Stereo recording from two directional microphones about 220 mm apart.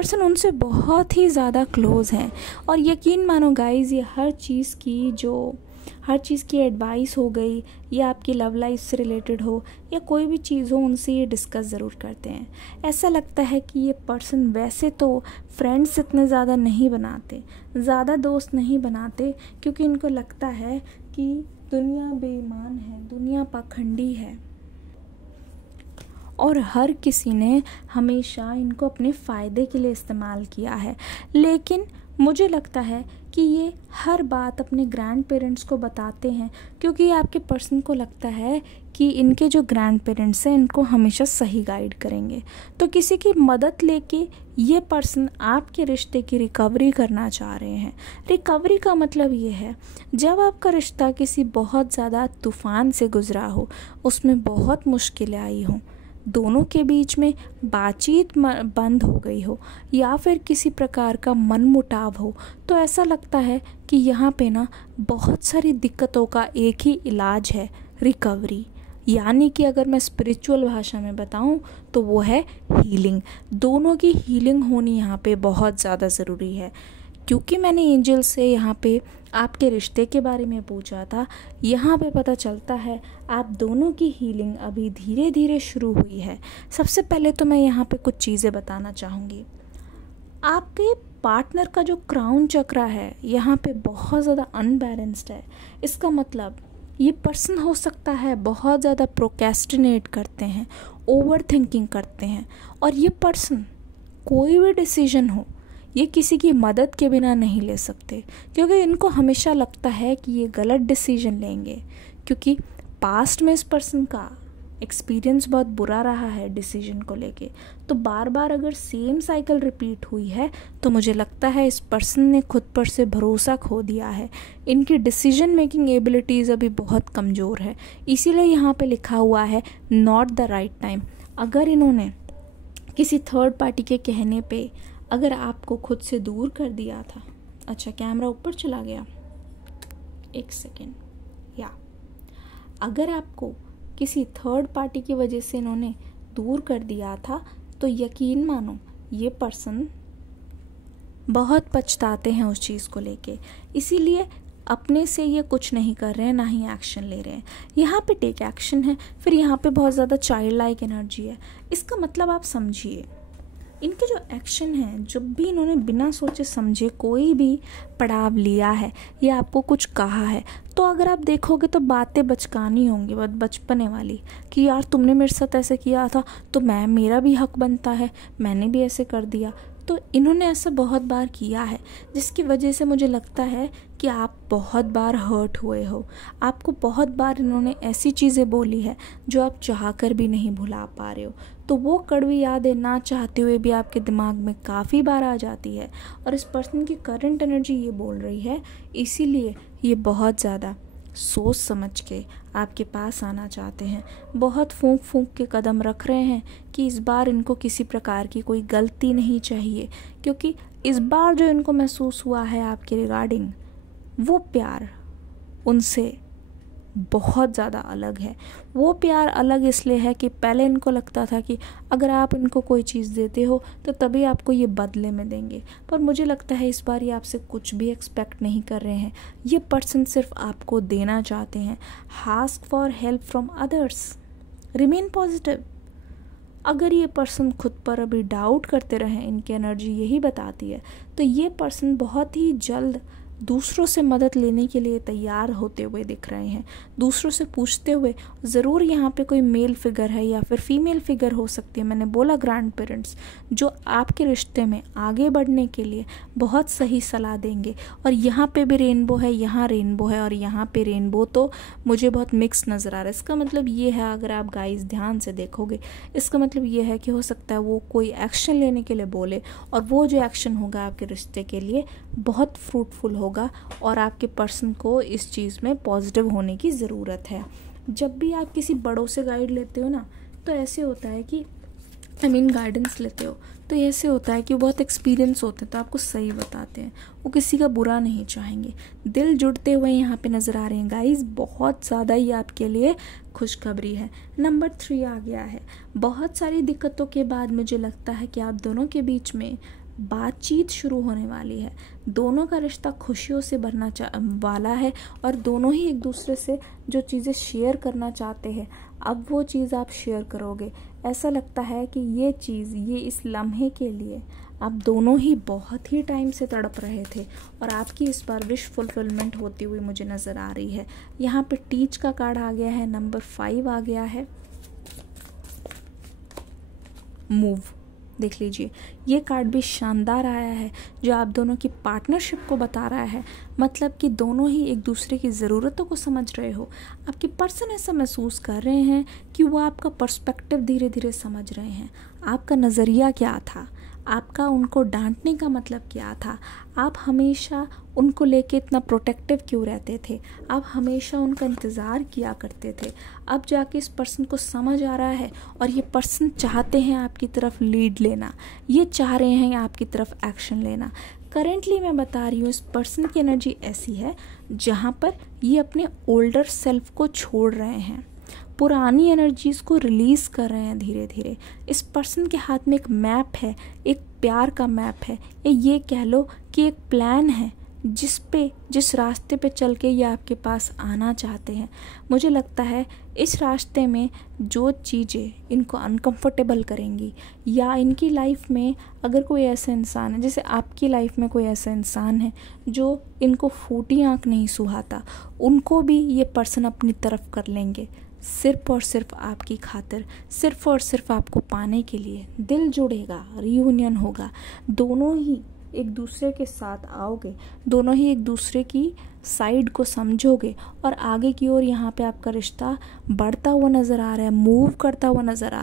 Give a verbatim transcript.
Person उनसे बहुत ही ज़्यादा क्लोज़ हैं। और यकीन मानो गाइज़, ये हर चीज़ की जो हर चीज़ की एडवाइस हो गई या आपकी लव लाइफ से रिलेटेड हो या कोई भी चीज़ हो, उनसे ये डिस्कस ज़रूर करते हैं। ऐसा लगता है कि ये पर्सन वैसे तो फ्रेंड्स इतने ज़्यादा नहीं बनाते, ज़्यादा दोस्त नहीं बनाते, क्योंकि इनको लगता है कि दुनिया बेईमान है, दुनिया पाखंडी है और हर किसी ने हमेशा इनको अपने फ़ायदे के लिए इस्तेमाल किया है। लेकिन मुझे लगता है कि ये हर बात अपने ग्रैंड पेरेंट्स को बताते हैं, क्योंकि आपके पर्सन को लगता है कि इनके जो ग्रैंड पेरेंट्स हैं इनको हमेशा सही गाइड करेंगे। तो किसी की मदद लेके ये पर्सन आपके रिश्ते की रिकवरी करना चाह रहे हैं। रिकवरी का मतलब ये है, जब आपका रिश्ता किसी बहुत ज़्यादा तूफ़ान से गुजरा हो, उसमें बहुत मुश्किलें आई हों, दोनों के बीच में बातचीत बंद हो गई हो या फिर किसी प्रकार का मनमुटाव हो, तो ऐसा लगता है कि यहाँ पे ना बहुत सारी दिक्कतों का एक ही इलाज है, रिकवरी। यानी कि अगर मैं स्पिरिचुअल भाषा में बताऊं तो वो है हीलिंग। दोनों की हीलिंग होनी यहाँ पे बहुत ज़्यादा ज़रूरी है। क्योंकि मैंने एंजल से यहाँ पे आपके रिश्ते के बारे में पूछा था, यहाँ पे पता चलता है आप दोनों की हीलिंग अभी धीरे धीरे शुरू हुई है। सबसे पहले तो मैं यहाँ पे कुछ चीज़ें बताना चाहूँगी। आपके पार्टनर का जो क्राउन चक्रा है यहाँ पे बहुत ज़्यादा अनबैलेंस्ड है। इसका मतलब ये पर्सन हो सकता है बहुत ज़्यादा प्रोक्रेस्टिनेट करते हैं, ओवर थिंकिंग करते हैं, और ये पर्सन कोई भी डिसीजन हो ये किसी की मदद के बिना नहीं ले सकते, क्योंकि इनको हमेशा लगता है कि ये गलत डिसीजन लेंगे, क्योंकि पास्ट में इस पर्सन का एक्सपीरियंस बहुत बुरा रहा है डिसीजन को लेके। तो बार बार अगर सेम साइकिल रिपीट हुई है तो मुझे लगता है इस पर्सन ने खुद पर से भरोसा खो दिया है। इनकी डिसीजन मेकिंग एबिलिटीज़ अभी बहुत कमज़ोर है, इसीलिए यहाँ पे लिखा हुआ है नॉट द राइट टाइम। अगर इन्होंने किसी थर्ड पार्टी के कहने पे अगर आपको खुद से दूर कर दिया था, अच्छा कैमरा ऊपर चला गया, एक सेकेंड, या अगर आपको किसी थर्ड पार्टी की वजह से इन्होंने दूर कर दिया था, तो यकीन मानो ये पर्सन बहुत पछताते हैं उस चीज़ को लेके। इसीलिए अपने से ये कुछ नहीं कर रहे हैं, ना ही एक्शन ले रहे हैं। यहाँ पे टेक एक्शन है, फिर यहाँ पे बहुत ज़्यादा चाइल्ड लाइक एनर्जी है। इसका मतलब आप समझिए, इनके जो एक्शन हैं, जब भी इन्होंने बिना सोचे समझे कोई भी पड़ाव लिया है या आपको कुछ कहा है, तो अगर आप देखोगे तो बातें बचकानी होंगी, बहुत बचपने वाली, कि यार तुमने मेरे साथ ऐसे किया था तो मैं मेरा भी हक बनता है, मैंने भी ऐसे कर दिया। तो इन्होंने ऐसा बहुत बार किया है, जिसकी वजह से मुझे लगता है कि आप बहुत बार हर्ट हुए हो। आपको बहुत बार इन्होंने ऐसी चीज़ें बोली है जो आप चाहकर भी नहीं भुला पा रहे हो। तो वो कड़वी यादें ना चाहते हुए भी आपके दिमाग में काफ़ी बार आ जाती है, और इस पर्सन की करंट एनर्जी ये बोल रही है, इसीलिए ये बहुत ज़्यादा सोच समझ के आपके पास आना चाहते हैं। बहुत फूंक फूंक के कदम रख रहे हैं कि इस बार इनको किसी प्रकार की कोई गलती नहीं चाहिए, क्योंकि इस बार जो इनको महसूस हुआ है आपके रिगार्डिंग, वो प्यार उनसे बहुत ज़्यादा अलग है। वो प्यार अलग इसलिए है कि पहले इनको लगता था कि अगर आप इनको कोई चीज़ देते हो तो तभी आपको ये बदले में देंगे, पर मुझे लगता है इस बार ये आपसे कुछ भी एक्सपेक्ट नहीं कर रहे हैं। ये पर्सन सिर्फ आपको देना चाहते हैं। Ask for help from others, remain positive. अगर ये पर्सन खुद पर अभी डाउट करते रहें, इनकी एनर्जी यही बताती है, तो ये पर्सन बहुत ही जल्द दूसरों से मदद लेने के लिए तैयार होते हुए दिख रहे हैं, दूसरों से पूछते हुए। ज़रूर यहाँ पे कोई मेल फिगर है या फिर फीमेल फिगर हो सकती है, मैंने बोला ग्रैंड पेरेंट्स, जो आपके रिश्ते में आगे बढ़ने के लिए बहुत सही सलाह देंगे। और यहाँ पे भी रेनबो है, यहाँ रेनबो है और यहाँ पे रेनबो, तो मुझे बहुत मिक्स नज़र आ रहा है। इसका मतलब ये है, अगर आप गाइस ध्यान से देखोगे, इसका मतलब ये है कि हो सकता है वो कोई एक्शन लेने के लिए बोले और वो जो एक्शन होगा आपके रिश्ते के लिए बहुत फ्रूटफुल होगा और आपके पर्सन को इस चीज़ में पॉजिटिव होने की ज़रूरत है। जब भी आप किसी बड़ों से गाइड लेते हो ना, तो ऐसे होता है कि आई मीन गाइडेंस लेते हो तो ऐसे होता है कि वो बहुत एक्सपीरियंस होते हैं, तो आपको सही बताते हैं, वो किसी का बुरा नहीं चाहेंगे। दिल जुड़ते हुए यहाँ पे नज़र आ रहे हैं गाइस, बहुत ज़्यादा ही आपके लिए खुशखबरी है। नंबर थ्री आ गया है। बहुत सारी दिक्कतों के बाद मुझे लगता है कि आप दोनों के बीच में बातचीत शुरू होने वाली है। दोनों का रिश्ता खुशियों से भरना वाला है और दोनों ही एक दूसरे से जो चीज़ें शेयर करना चाहते हैं, अब वो चीज़ आप शेयर करोगे। ऐसा लगता है कि ये चीज़, ये इस लम्हे के लिए आप दोनों ही बहुत ही टाइम से तड़प रहे थे और आपकी इस बार विश फुलफिलमेंट होती हुई मुझे नज़र आ रही है। यहाँ पे टीच का कार्ड आ गया है, नंबर फाइव आ गया है, मूव। देख लीजिए, ये कार्ड भी शानदार आया है, जो आप दोनों की पार्टनरशिप को बता रहा है। मतलब कि दोनों ही एक दूसरे की ज़रूरतों को समझ रहे हो। आपके पर्सन ऐसा महसूस कर रहे हैं कि वो आपका पर्सपेक्टिव धीरे धीरे समझ रहे हैं। आपका नज़रिया क्या था, आपका उनको डांटने का मतलब क्या था, आप हमेशा उनको लेके इतना प्रोटेक्टिव क्यों रहते थे, आप हमेशा उनका इंतज़ार किया करते थे। अब जाके इस पर्सन को समझ आ रहा है और ये पर्सन चाहते हैं आपकी तरफ लीड लेना, ये चाह रहे हैं आपकी तरफ एक्शन लेना। करेंटली मैं बता रही हूँ, इस पर्सन की एनर्जी ऐसी है जहाँ पर ये अपने ओल्डर सेल्फ को छोड़ रहे हैं, पुरानी एनर्जीज़ को रिलीज़ कर रहे हैं धीरे धीरे। इस पर्सन के हाथ में एक मैप है, एक प्यार का मैप है, या ये कह लो कि एक प्लान है जिस पे जिस रास्ते पे चल के ये आपके पास आना चाहते हैं। मुझे लगता है इस रास्ते में जो चीज़ें इनको अनकंफर्टेबल करेंगी, या इनकी लाइफ में अगर कोई ऐसा इंसान है, जैसे आपकी लाइफ में कोई ऐसा इंसान है जो इनको फूटी आँख नहीं सुहाता, उनको भी ये पर्सन अपनी तरफ कर लेंगे, सिर्फ और सिर्फ आपकी खातिर, सिर्फ और सिर्फ आपको पाने के लिए। दिल जुड़ेगा, रियूनियन होगा, दोनों ही एक दूसरे के साथ आओगे, दोनों ही एक दूसरे की साइड को समझोगे और आगे की ओर यहाँ पे आपका रिश्ता बढ़ता हुआ नज़र आ रहा है, मूव करता हुआ नज़र आ रहा है।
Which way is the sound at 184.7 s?
50° right (ahead or behind).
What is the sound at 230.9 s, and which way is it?
A woman's voice, 55° right (ahead or behind).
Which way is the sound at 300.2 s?
50° right (ahead or behind).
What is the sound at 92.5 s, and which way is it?
A woman's voice, 50° right (ahead or behind).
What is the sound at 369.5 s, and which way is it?
A woman's voice, 50° right (ahead or behind).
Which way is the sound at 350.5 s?
55° right (ahead or behind).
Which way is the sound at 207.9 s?
50° right (ahead or behind).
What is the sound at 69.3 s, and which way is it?
A woman's voice, 45° right (ahead or behind).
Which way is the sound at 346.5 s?
55° right (ahead or behind).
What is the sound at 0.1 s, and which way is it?
A woman's voice, 50° right (ahead or behind).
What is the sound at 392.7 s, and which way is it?
A woman's voice, 25° right (ahead or behind).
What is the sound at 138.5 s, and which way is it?
A woman's voice, 25° right (ahead or behind).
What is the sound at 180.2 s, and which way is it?
A woman's voice, 50° right (ahead or behind).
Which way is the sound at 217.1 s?
50° right (ahead or behind).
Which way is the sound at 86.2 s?
50° right (ahead or behind).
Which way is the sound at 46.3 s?
50° right (ahead or behind).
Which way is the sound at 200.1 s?
50° right (ahead or behind).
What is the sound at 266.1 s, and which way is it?
A woman's voice, 50° right (ahead or behind).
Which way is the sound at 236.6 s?
50° right (ahead or behind).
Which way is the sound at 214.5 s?
50° right (ahead or behind).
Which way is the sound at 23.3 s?
50° right (ahead or behind).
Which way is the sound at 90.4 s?
55° right (ahead or behind).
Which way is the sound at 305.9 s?
15° right (ahead or behind).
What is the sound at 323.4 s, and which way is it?
A woman's voice, 50° right (ahead or behind).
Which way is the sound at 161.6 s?
55° right (ahead or behind).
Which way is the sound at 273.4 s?
50° right (ahead or behind).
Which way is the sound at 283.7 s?
40° right (ahead or behind).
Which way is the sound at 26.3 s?
45° right (ahead or behind).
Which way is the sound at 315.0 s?
45° right (ahead or behind).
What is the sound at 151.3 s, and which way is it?
A woman's voice, 45° right (ahead or behind).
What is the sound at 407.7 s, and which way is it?
A woman's voice, 40° right (ahead or behind).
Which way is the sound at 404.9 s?
15° right (ahead or behind).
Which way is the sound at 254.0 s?
50° right (ahead or behind).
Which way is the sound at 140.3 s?
25° right (ahead or behind).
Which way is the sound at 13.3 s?
55° right (ahead or behind).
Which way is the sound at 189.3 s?
35° right (ahead or behind).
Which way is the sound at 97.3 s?
50° right (ahead or behind).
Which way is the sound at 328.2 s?
35° right (ahead or behind).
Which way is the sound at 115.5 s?
50° right (ahead or behind).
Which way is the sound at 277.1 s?
30° right (ahead or behind).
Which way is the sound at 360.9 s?
30° right (ahead or behind).